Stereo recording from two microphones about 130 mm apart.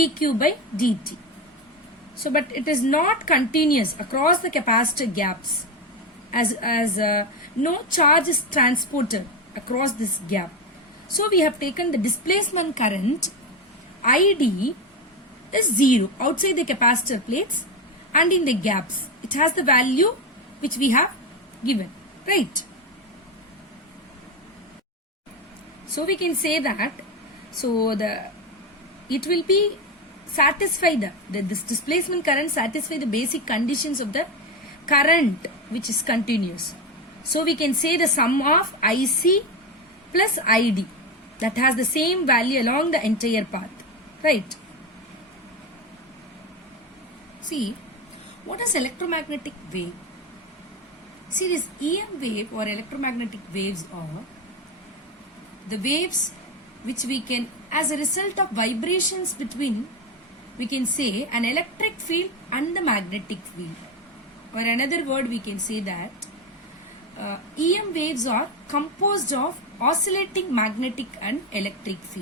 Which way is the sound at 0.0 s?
90° left.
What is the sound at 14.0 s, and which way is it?
A woman's voice, 90° left.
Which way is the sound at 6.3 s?
90° left.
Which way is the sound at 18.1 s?
90° left.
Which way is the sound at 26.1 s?
90° left.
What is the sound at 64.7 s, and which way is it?
A woman's voice, 70° left (ahead or behind).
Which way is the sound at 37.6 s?
90° left.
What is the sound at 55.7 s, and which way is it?
A woman's voice, 80° left.